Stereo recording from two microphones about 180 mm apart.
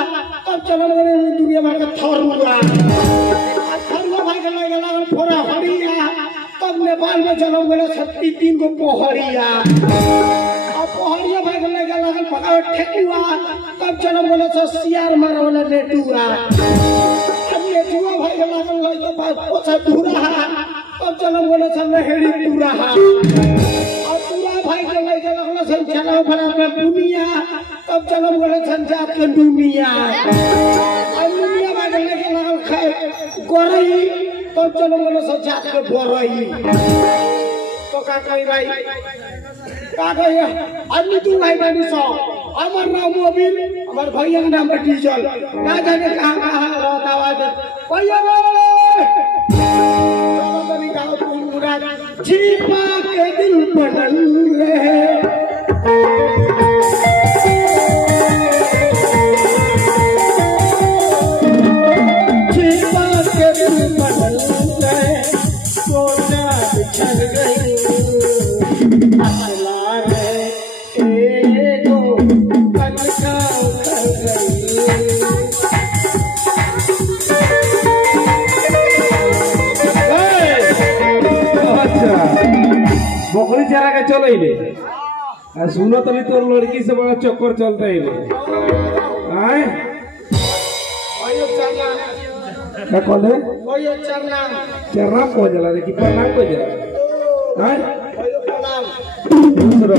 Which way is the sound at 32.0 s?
50° left (ahead or behind).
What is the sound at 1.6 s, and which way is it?
Speech, 45° left (ahead or behind).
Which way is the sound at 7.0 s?
50° left (ahead or behind).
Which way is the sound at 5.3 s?
50° left (ahead or behind).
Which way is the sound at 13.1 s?
50° left (ahead or behind).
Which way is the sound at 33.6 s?
45° left (ahead or behind).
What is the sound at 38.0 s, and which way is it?
Speech, 50° left (ahead or behind).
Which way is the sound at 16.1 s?
45° left (ahead or behind).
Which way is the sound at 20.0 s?
50° left (ahead or behind).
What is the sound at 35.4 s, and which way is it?
Speech, 50° left (ahead or behind).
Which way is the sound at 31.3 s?
50° left (ahead or behind).